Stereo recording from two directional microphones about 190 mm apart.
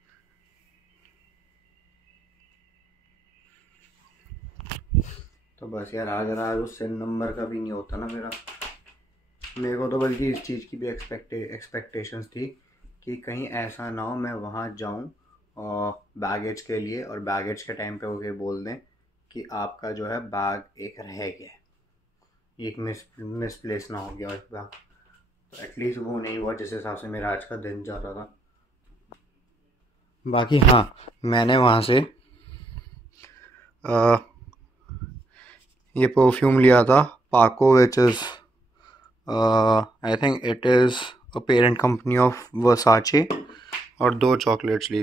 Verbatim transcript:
तो बस यार अगर आज उससे नंबर का भी नहीं होता ना मेरा, मेरे को तो बल्कि इस चीज़ की भी एक्सपेक्टे एक्सपेक्टेशंस थी कि कहीं ऐसा ना हो मैं वहाँ जाऊँ और बैगेज के लिए, और बैगेज के टाइम पे वो ये बोल दें कि आपका जो है बैग एक रह गया, एक मिस मिसप्लेस ना हो गया और बैग। तो एटलीस्ट वो नहीं हुआ जिस हिसाब से मेरा आज का दिन जा रहा था। बाकी हाँ, मैंने वहाँ से आ, ये परफ्यूम लिया था पाको, which is I think it is a parent company of वर्साचे, और दो चॉकलेट्स ली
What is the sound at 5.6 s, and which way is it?
Speech, 10° left (ahead or behind).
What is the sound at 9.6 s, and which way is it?
Speech, 15° left (ahead or behind).